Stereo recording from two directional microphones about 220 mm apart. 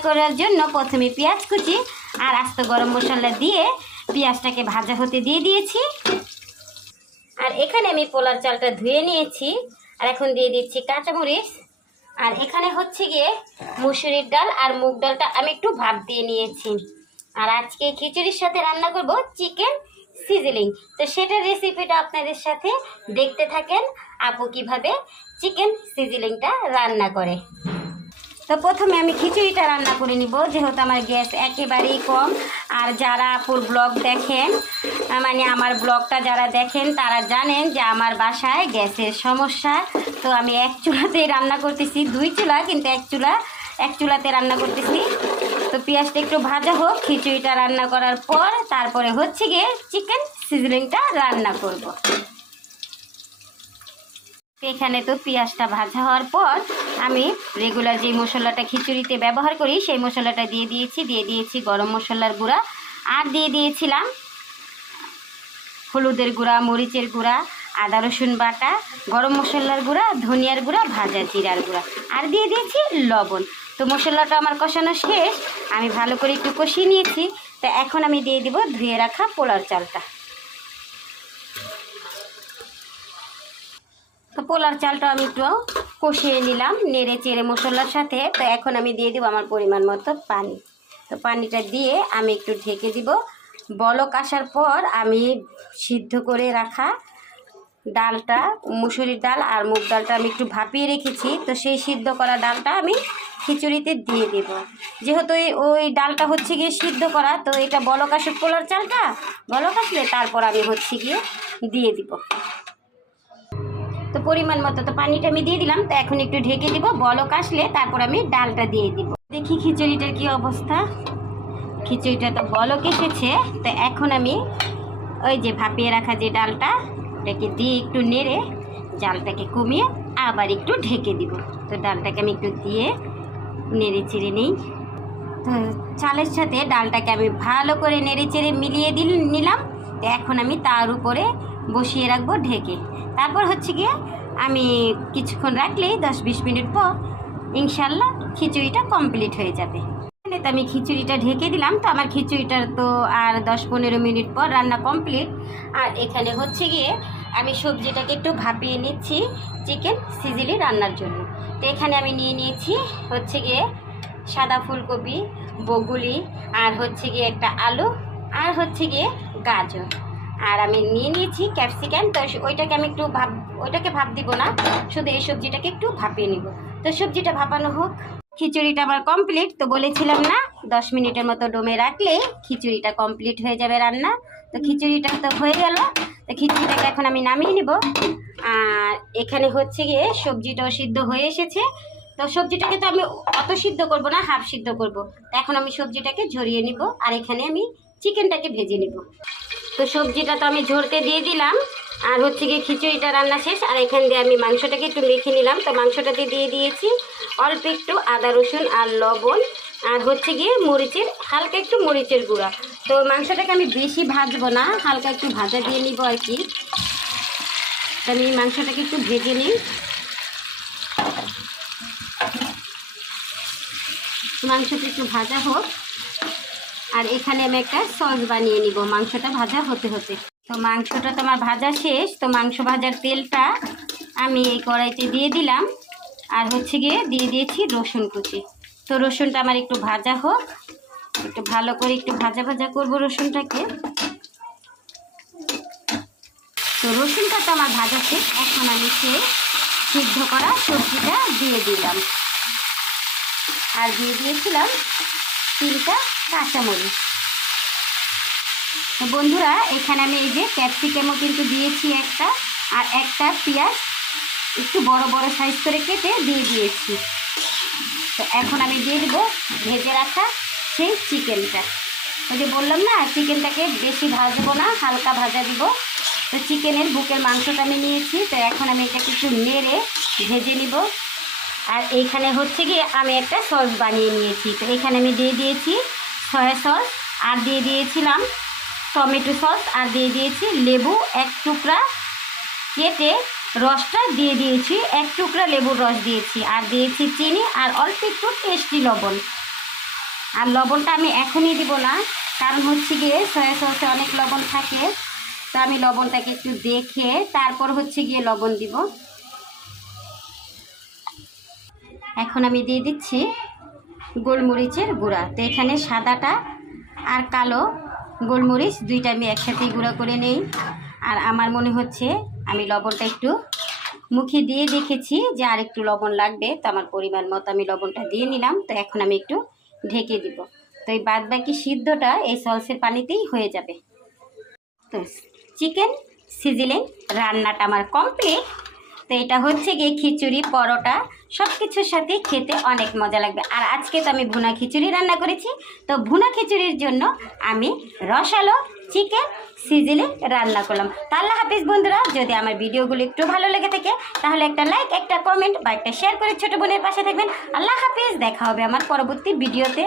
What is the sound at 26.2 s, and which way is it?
A woman's voice, centre (ahead or behind).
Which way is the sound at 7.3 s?
5° right (ahead or behind).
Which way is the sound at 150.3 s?
10° right (ahead or behind).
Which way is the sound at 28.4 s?
5° right (ahead or behind).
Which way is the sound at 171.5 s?
10° right (ahead or behind).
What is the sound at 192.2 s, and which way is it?
Speech, 5° right (ahead or behind).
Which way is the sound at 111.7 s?
10° right (ahead or behind).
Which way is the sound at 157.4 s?
15° right (ahead or behind).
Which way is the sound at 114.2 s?
15° right (ahead or behind).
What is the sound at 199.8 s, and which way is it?
Speech, 5° right (ahead or behind).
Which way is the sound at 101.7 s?
15° right (ahead or behind).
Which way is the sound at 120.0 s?
5° right (ahead or behind).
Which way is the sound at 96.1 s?
15° right (ahead or behind).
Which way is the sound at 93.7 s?
15° right (ahead or behind).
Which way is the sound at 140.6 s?
5° right (ahead or behind).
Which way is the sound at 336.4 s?
5° right (ahead or behind).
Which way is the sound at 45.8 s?
10° right (ahead or behind).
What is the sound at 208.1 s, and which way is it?
Speech, 5° right (ahead or behind).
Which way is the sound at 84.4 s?
10° right (ahead or behind).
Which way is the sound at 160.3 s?
10° right (ahead or behind).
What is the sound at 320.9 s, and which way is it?
A woman's voice, 10° right (ahead or behind).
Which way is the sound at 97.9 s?
15° right (ahead or behind).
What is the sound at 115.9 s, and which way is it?
A woman's voice, 40° right (ahead or behind).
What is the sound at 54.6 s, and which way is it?
Speech, 5° right (ahead or behind).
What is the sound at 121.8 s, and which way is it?
A woman's voice, centre (ahead or behind).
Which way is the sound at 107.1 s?
Centre (ahead or behind).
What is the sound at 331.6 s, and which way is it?
A woman's voice, 10° right (ahead or behind).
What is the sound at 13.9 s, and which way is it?
A woman's voice, 5° right (ahead or behind).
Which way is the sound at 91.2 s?
15° right (ahead or behind).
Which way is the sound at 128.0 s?
Centre (ahead or behind).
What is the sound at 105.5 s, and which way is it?
Speech, 10° right (ahead or behind).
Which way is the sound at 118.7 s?
20° right (ahead or behind).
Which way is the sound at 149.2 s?
40° right (ahead or behind).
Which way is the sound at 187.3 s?
5° right (ahead or behind).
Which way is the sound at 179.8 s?
10° left (ahead or behind).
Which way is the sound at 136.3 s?
10° right (ahead or behind).